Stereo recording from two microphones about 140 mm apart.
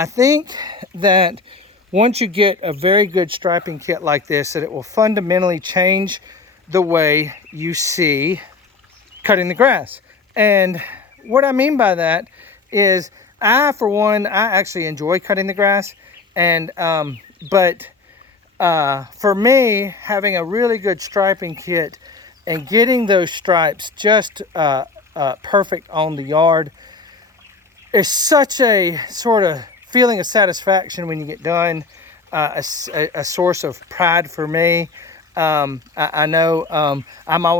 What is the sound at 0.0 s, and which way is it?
Speech, 25° right (ahead or behind).